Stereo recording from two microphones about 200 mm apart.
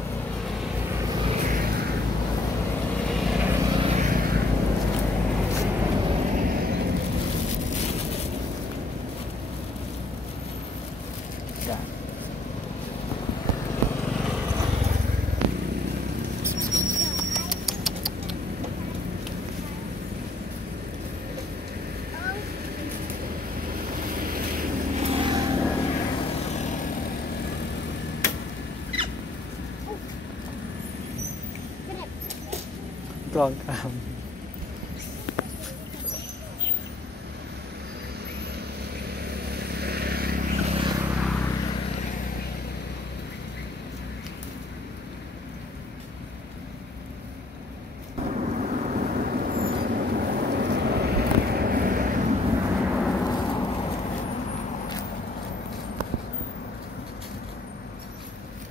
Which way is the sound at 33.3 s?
Centre (ahead or behind).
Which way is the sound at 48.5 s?
35° right (ahead or behind).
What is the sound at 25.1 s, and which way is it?
Vehicle, 25° right (ahead or behind).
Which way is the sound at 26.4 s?
35° left (ahead or behind).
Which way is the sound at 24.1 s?
45° right (ahead or behind).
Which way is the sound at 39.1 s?
55° right (ahead or behind).